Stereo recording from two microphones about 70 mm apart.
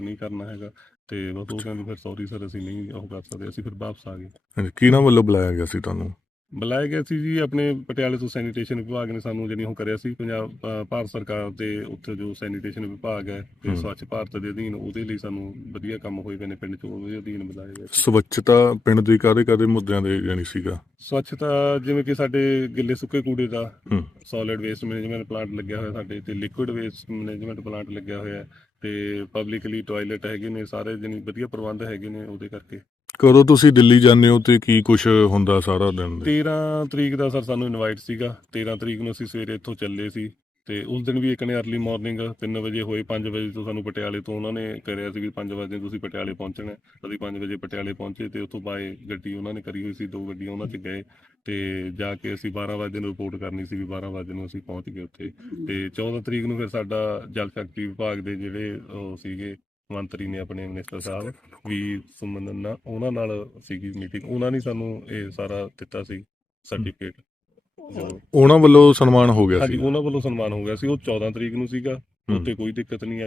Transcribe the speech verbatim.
नहीं करना हैगा ते बस वो कहंदे फिर सॉरी सर असीं नहीं ओह कर सकदे, असीं फिर वापस आ गए। किहਨਾਂ ਵੱਲੋਂ बुलाया गया सी तुहानूं? बुलाया गया सी जी अपने पटियाले तो सैनीटेशन विभाग ने सानू जिहड़ी ओह करिया सी पंजाब भारत सरकार दे उत्थे जो सैनीटेशन विभाग है ते स्वच्छ भारत दे अधीन ਉਹਦੇ ਲਈ ਸਾਨੂੰ ਵਧੀਆ ਕੰਮ ਹੋਏ ਪਏ ਨੇ ਪਿੰਡ 'ਚ, ਉਹਦੇ ਅਧੀਨ ਬੁਲਾਇਆ ਗਿਆ। ਸਵੱਛਤਾ ਪਿੰਡ ਦੀ ਕਾਹਦੇ ਕਾਹਦੇ ਮੁੱਦਿਆਂ ਦੇ ਜਾਣੀ ਸੀਗਾ? ਸਵੱਛਤਾ ਜਿਵੇਂ ਕਿ ਸਾਡੇ ਗਿੱਲੇ ਸੁੱਕੇ ਕੂੜੇ ਦਾ ਸੋਲਿਡ ਵੇਸਟ ਮੈਨੇਜਮੈਂਟ ਪਲਾਂਟ ਲੱਗਿਆ ਹੋਇਆ ਸਾਡੇ ਤੇ ਲਿਕੁਇਡ ਵੇਸਟ ਮੈਨੇਜਮੈਂਟ ਪਲਾਂਟ ਲੱਗਿਆ ਹੋਇਆ ਤੇ ਪਬਲਿਕਲੀ ਟੋਇਲਟ ਹੈਗੇ ਨੇ ਸਾਰੇ, ਜਾਣੀ ਵਧੀਆ ਪ੍ਰਬੰਧ ਹੈਗੇ ਨੇ ਉਹਦੇ ਕਰਕੇ। ਕਦੋਂ ਤੁਸੀਂ ਦਿੱਲੀ ਜਾਂਦੇ ਹੋ ਤੇ ਕੀ ਕੁਛ ਹੁੰਦਾ ਸਾਰਾ ਦਿਨ? ਤੇਰਾਂ ਤਰੀਕ ਦਾ ਸਰ ਸਾਨੂੰ ਇਨਵਾਈਟ ਸੀਗਾ, ਤੇਰਾਂ ਤਰੀਕ ਨੂੰ ਅਸੀਂ ਸਵੇਰੇ ਇੱਥੋਂ ਚੱਲੇ ਸੀ ਤੇ ਉਸ ਦਿਨ ਵੀ ਇੱਕ ਨੇ ਅਰਲੀ ਮਾਰਨਿੰਗ ਤਿੰਨ ਵਜੇ ਹੋਏ, ਪੰਜ ਵਜੇ ਤੋਂ ਸਾਨੂੰ ਪਟਿਆਲੇ ਤੋਂ ਉਹਨਾਂ ਨੇ ਕਰਿਆ ਸੀ ਵੀ ਪੰਜ ਵਜੇ ਤੁਸੀਂ ਪਟਿਆਲੇ ਪਹੁੰਚਣਾ। ਅਸੀਂ ਪੰਜ ਵਜੇ ਪਟਿਆਲੇ ਪਹੁੰਚੇ ਤੇ ਉੱਥੋਂ ਬਾਏ ਗੱਡੀ ਉਹਨਾਂ ਨੇ ਕਰੀ ਹੋਈ ਸੀ, ਦੋ ਗੱਡੀਆਂ ਉਹਨਾਂ 'ਚ ਗਏ ਤੇ ਜਾ ਕੇ ਅਸੀਂ ਬਾਰਾਂ ਵਜੇ ਨੂੰ ਰਿਪੋਰਟ ਕਰਨੀ ਸੀ ਵੀ ਬਾਰਾਂ ਵਜੇ ਨੂੰ ਅਸੀਂ ਪਹੁੰਚ ਗਏ ਉੱਥੇ। ਤੇ ਚੌਦਾਂ ਤਰੀਕ ਨੂੰ ਫਿਰ ਸਾਡਾ ਜਲ ਸ਼ਕਤੀ ਵਿਭਾਗ ਦੇ ਜਿਹੜੇ ਉਹ ਸੀਗੇ ਮੰਤਰੀ ਨੇ ਆਪਣੇ ਮਿਨਿਸਟਰ ਸਾਹਿਬ ਵੀ ਸੁਮਨ ਉਹਨਾਂ ਨਾਲ ਸੀਗੀ ਮੀਟਿੰਗ, ਉਹਨਾਂ ਨੇ ਸਾਨੂੰ ਇਹ ਸਾਰਾ ਦਿੱਤਾ ਸੀ ਸਰਟੀਫਿਕੇਟ। ਉਹਨਾਂ ਵੱਲੋਂ ਸਨਮਾਨ ਹੋ ਗਿਆ ਸੀ? ਹਾਂਜੀ, ਉਹਨਾਂ ਵੱਲੋਂ ਸਨਮਾਨ ਹੋ ਗਿਆ ਸੀ। ਉਹ ਚੌਦਾਂ ਤਰੀਕ ਨੂੰ ਸੀਗਾ, ਉੱਥੇ ਕੋਈ ਦਿੱਕਤ ਨਹੀਂ ਆਈ।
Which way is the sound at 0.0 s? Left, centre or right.
Centre.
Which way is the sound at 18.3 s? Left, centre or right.
Left.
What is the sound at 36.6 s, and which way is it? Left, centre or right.
Speech, centre.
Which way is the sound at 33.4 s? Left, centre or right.
Left.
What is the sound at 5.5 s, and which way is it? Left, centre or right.
Speech, left.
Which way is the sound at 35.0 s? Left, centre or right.
Centre.